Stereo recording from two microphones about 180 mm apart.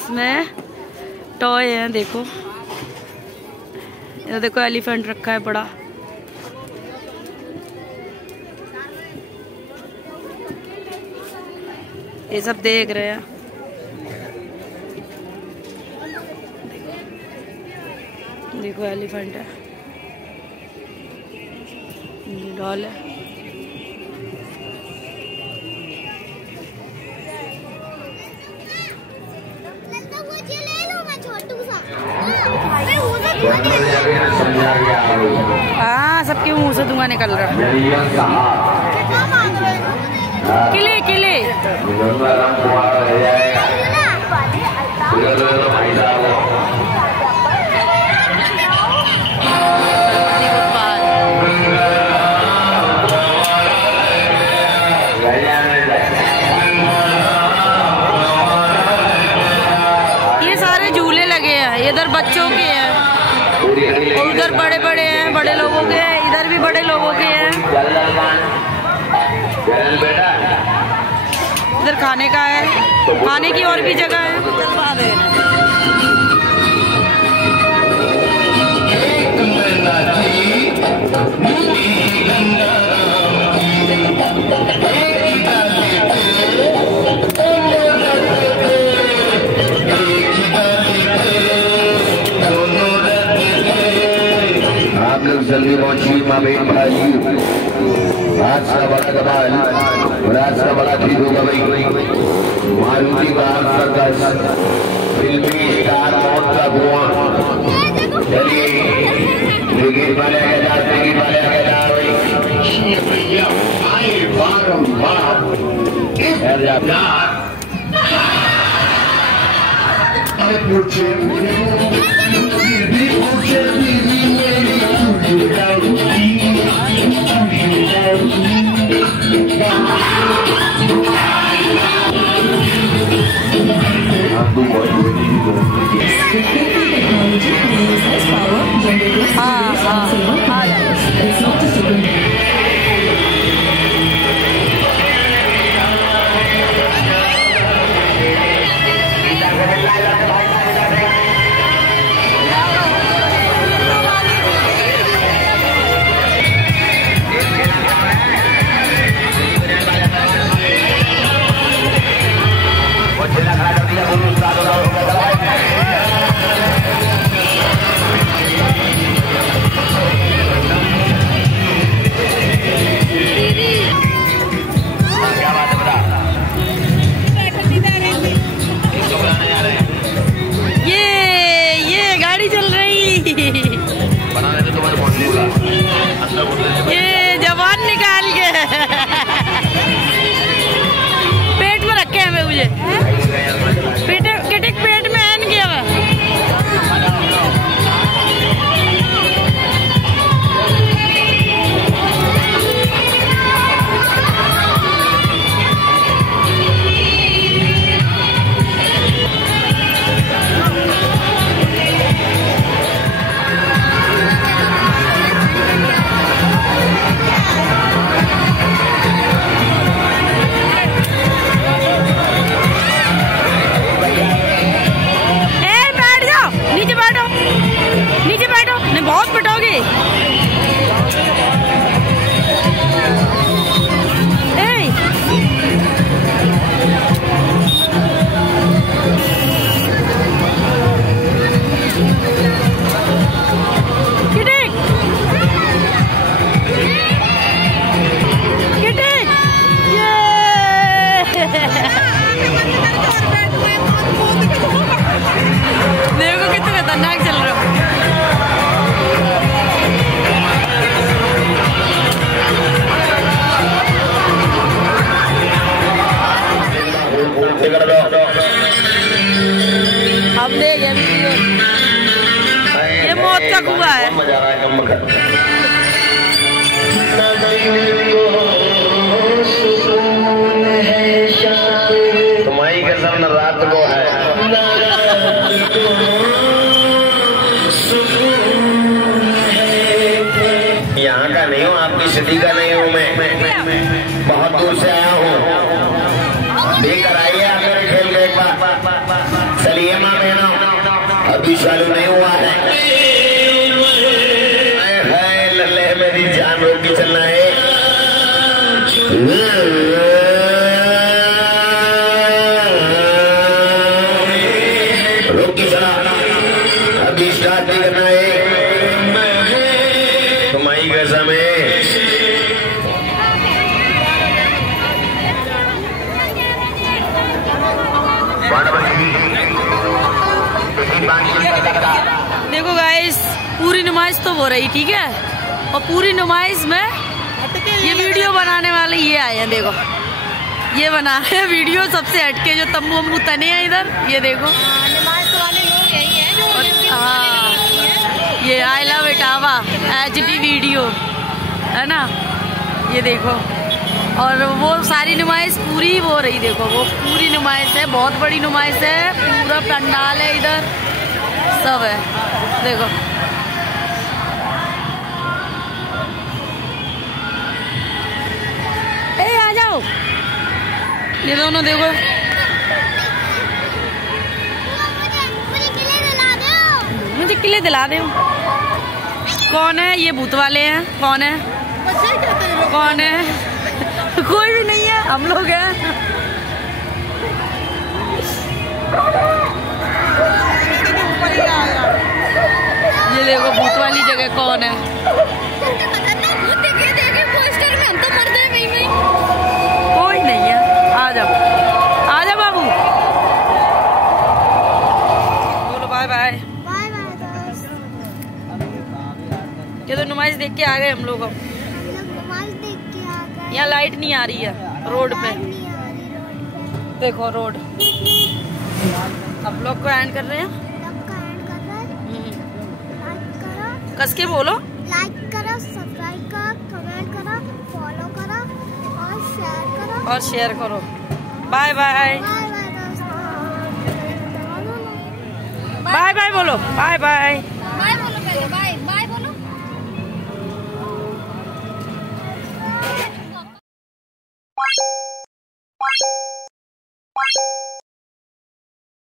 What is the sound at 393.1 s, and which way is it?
Speech, centre (ahead or behind).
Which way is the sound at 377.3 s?
Centre (ahead or behind).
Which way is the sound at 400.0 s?
10° right (ahead or behind).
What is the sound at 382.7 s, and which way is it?
Speech, centre (ahead or behind).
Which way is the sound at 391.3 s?
10° left (ahead or behind).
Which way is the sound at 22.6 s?
5° right (ahead or behind).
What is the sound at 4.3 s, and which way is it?
Speech, 5° right (ahead or behind).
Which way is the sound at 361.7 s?
Centre (ahead or behind).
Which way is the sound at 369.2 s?
15° left (ahead or behind).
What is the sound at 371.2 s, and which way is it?
Speech, 5° right (ahead or behind).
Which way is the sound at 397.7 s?
50° right (ahead or behind).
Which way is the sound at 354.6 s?
5° right (ahead or behind).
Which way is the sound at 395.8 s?
75° right (ahead or behind).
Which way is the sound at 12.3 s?
10° right (ahead or behind).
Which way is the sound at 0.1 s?
5° right (ahead or behind).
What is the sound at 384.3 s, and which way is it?
Speech, 10° right (ahead or behind).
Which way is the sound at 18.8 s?
5° right (ahead or behind).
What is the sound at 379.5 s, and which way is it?
Speech, 5° right (ahead or behind).